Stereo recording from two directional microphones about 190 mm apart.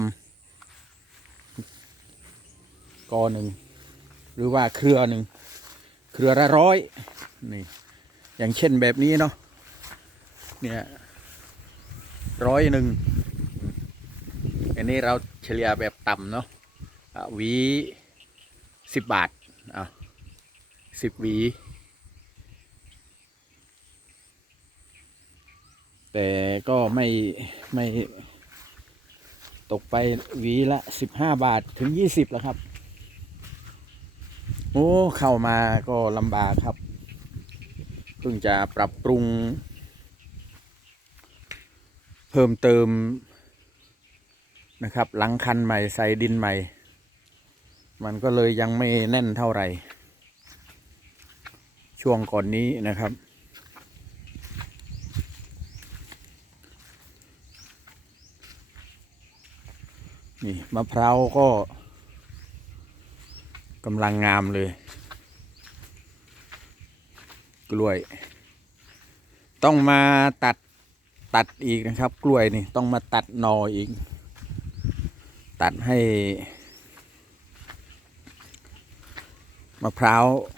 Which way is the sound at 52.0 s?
15° right (ahead or behind).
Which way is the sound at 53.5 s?
20° right (ahead or behind).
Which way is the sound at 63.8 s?
10° right (ahead or behind).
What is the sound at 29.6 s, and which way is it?
Speech, 30° right (ahead or behind).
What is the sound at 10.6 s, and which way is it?
Speech, centre (ahead or behind).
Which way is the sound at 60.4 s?
20° right (ahead or behind).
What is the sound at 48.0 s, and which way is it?
Speech, 15° right (ahead or behind).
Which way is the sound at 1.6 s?
25° right (ahead or behind).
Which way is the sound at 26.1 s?
30° right (ahead or behind).